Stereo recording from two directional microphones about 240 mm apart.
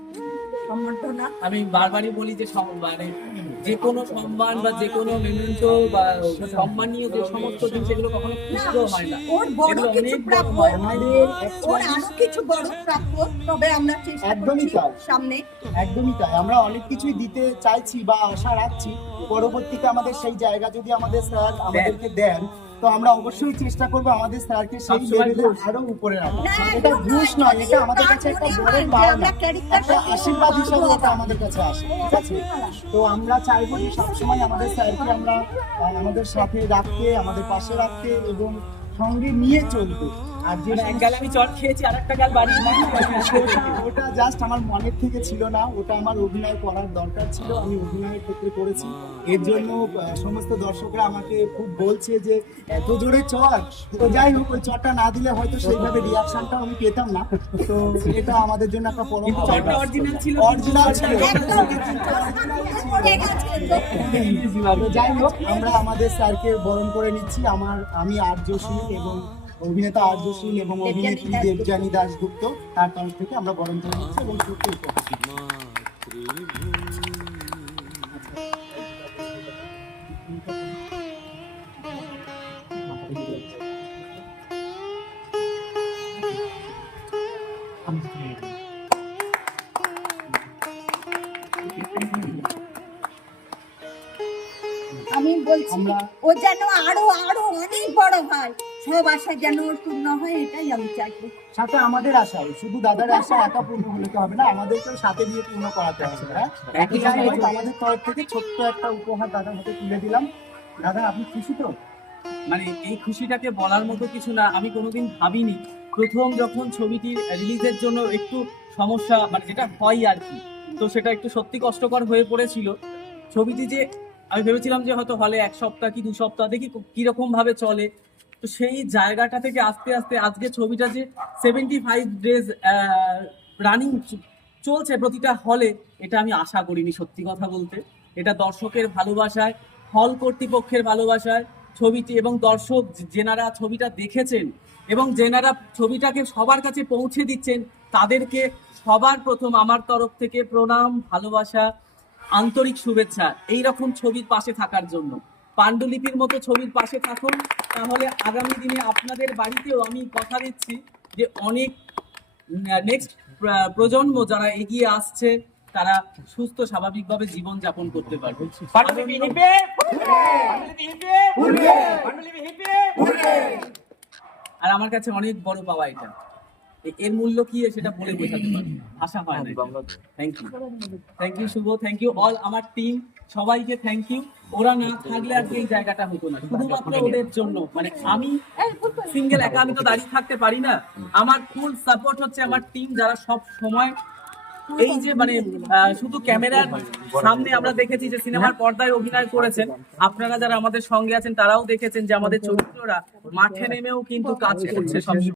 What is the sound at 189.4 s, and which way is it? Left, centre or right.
Speech, centre.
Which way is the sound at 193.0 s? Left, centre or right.
Centre.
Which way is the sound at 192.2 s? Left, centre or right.
Left.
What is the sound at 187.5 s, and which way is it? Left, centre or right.
A woman's voice, left.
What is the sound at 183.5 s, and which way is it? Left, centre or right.
Speech, centre.